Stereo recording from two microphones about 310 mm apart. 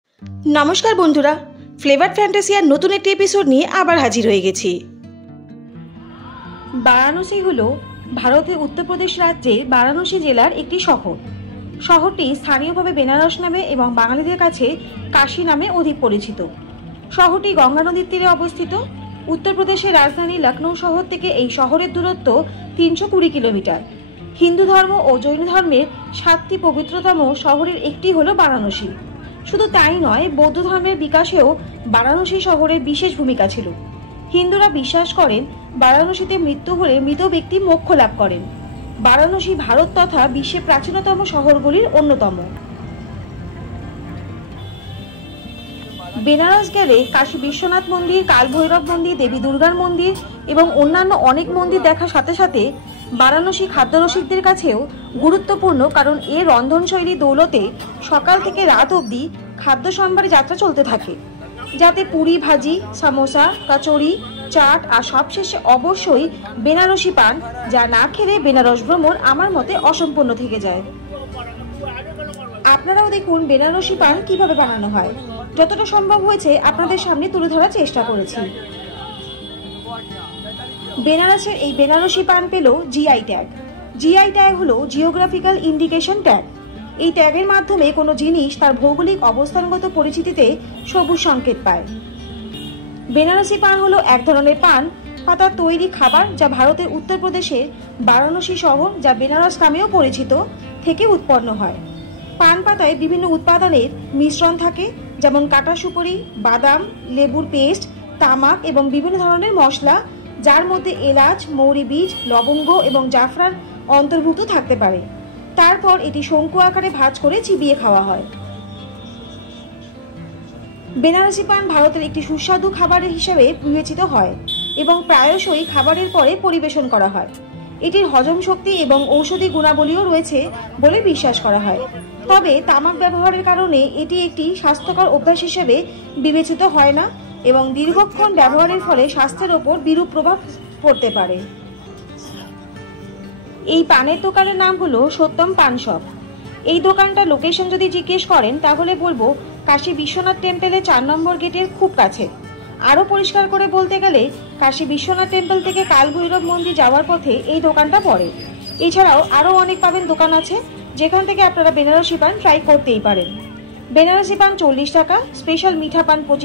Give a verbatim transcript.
नमस्कार बंधुरा फ्लेवर फैंटासियार नतून एक एपिसोड निये आबार हाजिर हो गेছি। वाराणसी हलो भारतेर उत्तर प्रदेश राज्येर वाराणसी जेलार एकटी शहर। शहरटी स्थानीयभावे बेनारस नामे एवं बांगालीदेर काछे काशी नामे अधिक परिचित। शहरटी गंगा नदीर तीरे अवस्थित। उत्तर प्रदेशेर राजधानी लखनऊ शहर थेके एई शहरेर दूरत्व तीनशो कुड़ी किलोमीटर। हिंदू धर्म और जैन धर्मेर सातटी पवित्रतम शहरेर एकटी हलो वाराणसी। शुधु ताई नय, बौद्ध धर्मेर विकासेও वाराणसी शहरेर विशेष भूमिका छिलो। हिंदुरा विश्वास करें वाराणसीते मृत्यु हले मृत व्यक्ति मोक्ष लाभ करें। वाराणसी भारत तथा विश्वेर प्राचीनतम शहरगुलिर अन्यतम। बेनारस गेले काशी विश्वनाथ मंदिर, काल भैरव मंदिर, देवी दुर्गार मंदिर एवं अन्यान्य अनेक मंदिर देखार साथे साथे वाराणसी खाद्यरसिकदेर काछेও गुरुत्वपूर्ण, कारण ए रंधनशैली दौलते सकाल थेके रात अब्दि खाद्य सम्भारे यात्रा चलते थाके, जाते पुरी भाजी, समोसा, कचौड़ी, चाट और सबशेषे अवश्यई बेनारसी पान, जा ना खेले बेनारस भ्रमण आमार मते असम्पूर्ण थेके जाय। आपनाराও देखुन बेनारसी पान किभाবে বানানো হয়। যতটা সম্ভব হয়েছে আপনাদের সামনে তুলে ধরার চেষ্টা করেছি। বেনারসের এই বেনারসি পান পেল জিআই ট্যাগ। জিআই ট্যাগ হলো জিওগ্রাফিক্যাল ইন্ডিকেশন ট্যাগ। এই ট্যাগের মাধ্যমে কোনো জিনিস তার ভৌগোলিক অবস্থানগত পরিচিতিতে সবুজ সংকেত পায়। বেনারসি পান হলো এক ধরনের পান পাতা তৈরি খাবার, যা ভারতের উত্তরপ্রদেশের বারাণসী শহর, যা বেনারস নামেও পরিচিত, থেকে উৎপন্ন হয়। পান পাতায় বিভিন্ন উৎপাদনের মিশ্রণ থাকে, যেমন কাটা সুপারি, বাদাম, লেবুর পেস্ট, তামাক এবং বিভিন্ন ধরনের মশলা, যার মধ্যে এলাচ, মৌরি বীজ, লবঙ্গ এবং জাফরান অন্তর্ভুক্ত থাকতে পারে। তারপর এটি শঙ্কু আকারে ভাঁজ করে চিবিয়ে খাওয়া হয়। বেনারসি পান ভারতের একটি সুস্বাদু খাবার হিসেবে বিবেচিত হয় এবং প্রায়শই খাবারের পরে পরিবেশন করা হয়। এটির হজম শক্তি এবং ঔষধি গুণাবলীও রয়েছে বলে বিশ্বাস করা হয়। তবে তামাক ব্যবহারের কারণে এটি একটি স্বাস্থ্যকর অভ্যাস হিসেবে বিবেচিত হয় না এবং দীর্ঘক্ষণ ব্যবহারের ফলে স্বাস্থ্যের ওপর বিরূপ প্রভাব পড়তে পারে। এই পানের দোকানের নাম হলো সত্যম পান শপ। এই দোকানটা লোকেশন যদি জিজ্ঞেস করেন তাহলে বলবো কাশী বিশ্বনাথ টেম্পলের চার নম্বর গেটের খুব কাছে। আরো পরিষ্কার করে বলতে গেলে কাশী বিশ্বনাথ টেম্পল থেকে কাল ভৈরব মন্দির যাওয়ার পথে এই দোকানটা পড়ে। এছাড়াও আরো অনেক পাবেন দোকান আছে, যেখান থেকে আপনারা বেনারসি পান ট্রাই করতেই পারেন। বেনারসি পান চল্লিশ টাকা, স্পেশাল মিঠা পান পঁচিশ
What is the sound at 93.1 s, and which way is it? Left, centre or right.
Speech, left.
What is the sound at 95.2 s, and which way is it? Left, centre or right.
A woman's voice, left.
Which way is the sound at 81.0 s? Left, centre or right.
Left.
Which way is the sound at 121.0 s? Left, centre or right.
Left.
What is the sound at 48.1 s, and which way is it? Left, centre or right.
A woman's voice, left.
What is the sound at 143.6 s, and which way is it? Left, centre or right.
A woman's voice, centre.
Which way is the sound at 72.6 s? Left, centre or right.
Left.